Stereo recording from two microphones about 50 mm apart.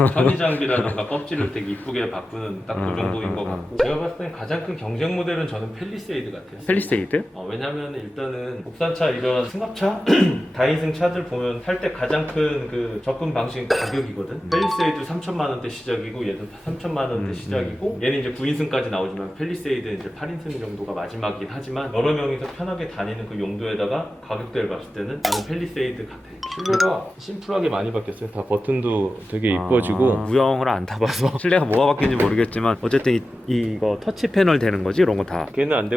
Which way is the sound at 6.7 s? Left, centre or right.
Left.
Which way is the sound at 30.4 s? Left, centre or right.
Centre.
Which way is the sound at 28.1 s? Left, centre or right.
Right.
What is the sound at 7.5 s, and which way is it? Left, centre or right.
A man's voice, centre.